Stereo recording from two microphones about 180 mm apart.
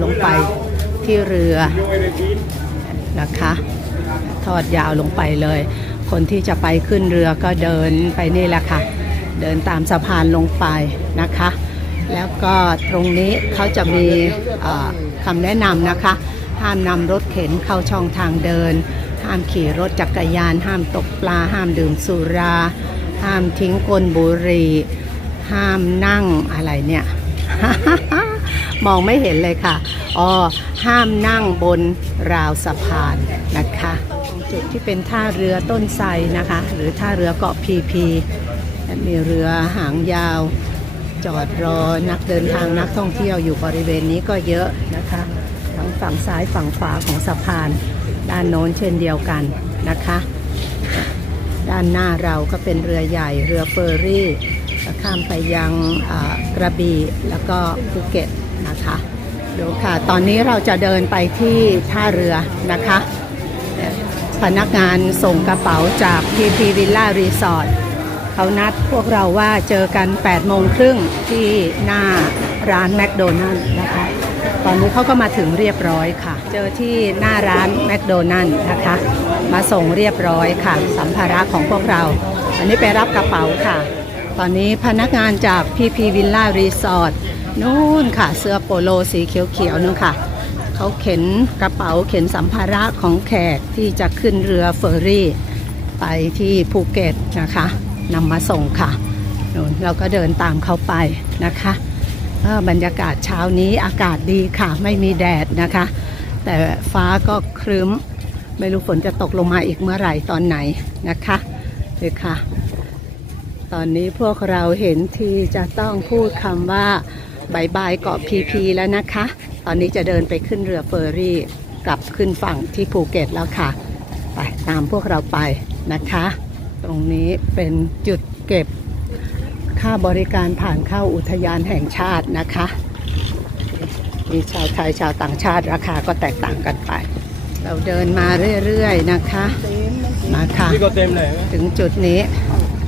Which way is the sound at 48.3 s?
10° right (ahead or behind).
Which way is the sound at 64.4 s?
Centre (ahead or behind).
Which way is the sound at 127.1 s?
5° right (ahead or behind).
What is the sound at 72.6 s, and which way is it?
Speech, 10° right (ahead or behind).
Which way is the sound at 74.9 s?
Centre (ahead or behind).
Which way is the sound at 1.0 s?
Centre (ahead or behind).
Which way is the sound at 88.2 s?
5° left (ahead or behind).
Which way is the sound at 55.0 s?
5° left (ahead or behind).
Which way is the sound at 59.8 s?
5° left (ahead or behind).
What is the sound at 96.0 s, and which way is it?
Speech, 5° left (ahead or behind).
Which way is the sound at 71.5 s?
5° right (ahead or behind).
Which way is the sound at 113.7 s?
5° left (ahead or behind).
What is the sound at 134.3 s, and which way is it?
Speech, 5° left (ahead or behind).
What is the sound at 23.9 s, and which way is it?
Speech, centre (ahead or behind).